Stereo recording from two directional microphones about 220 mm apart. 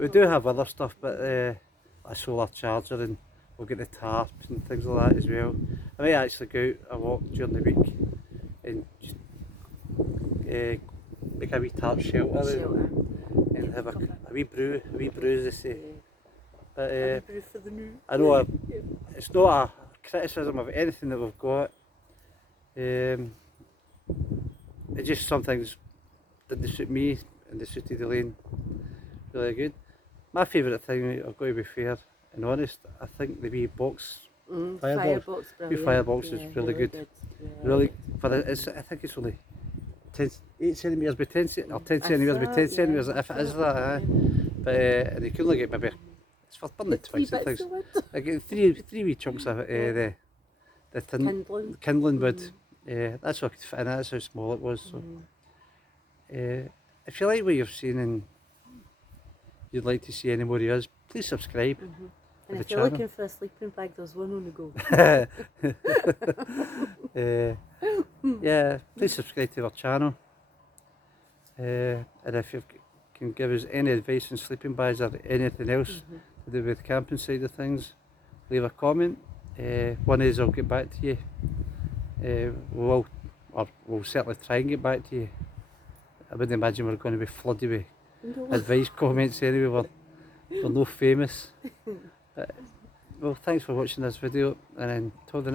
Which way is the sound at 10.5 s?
10° left (ahead or behind).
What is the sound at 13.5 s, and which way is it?
A man's voice, 10° left (ahead or behind).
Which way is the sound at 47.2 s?
15° right (ahead or behind).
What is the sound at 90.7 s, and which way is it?
Speech, 5° left (ahead or behind).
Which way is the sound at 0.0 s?
10° left (ahead or behind).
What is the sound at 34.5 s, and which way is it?
Speech, 15° right (ahead or behind).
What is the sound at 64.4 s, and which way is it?
Speech, 10° left (ahead or behind).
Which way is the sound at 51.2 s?
20° right (ahead or behind).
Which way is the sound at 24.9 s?
10° left (ahead or behind).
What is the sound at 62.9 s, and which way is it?
Speech, 15° right (ahead or behind).